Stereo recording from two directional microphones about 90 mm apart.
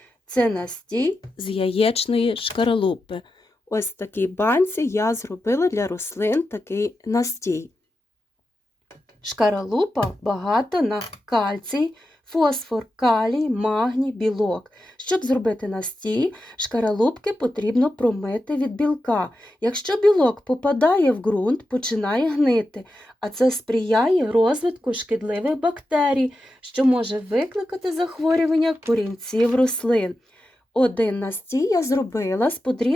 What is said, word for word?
Це настій з яєчної шкаралупи. Ось в такій банці я зробила для рослин такий настій. Шкаралупа багата на кальцій, фосфор, калій, магній, білок. Щоб зробити настій, шкаралупки потрібно промити від білка. Якщо білок попадає в ґрунт, починає гнити, а це сприяє розвитку шкідливих бактерій, що може викликати захворювання корінців рослин. Один настій я зробила з подрібним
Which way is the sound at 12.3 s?
5° left (ahead or behind).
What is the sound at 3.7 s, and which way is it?
Speech, 30° left (ahead or behind).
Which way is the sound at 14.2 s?
5° left (ahead or behind).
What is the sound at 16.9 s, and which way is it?
Speech, 10° left (ahead or behind).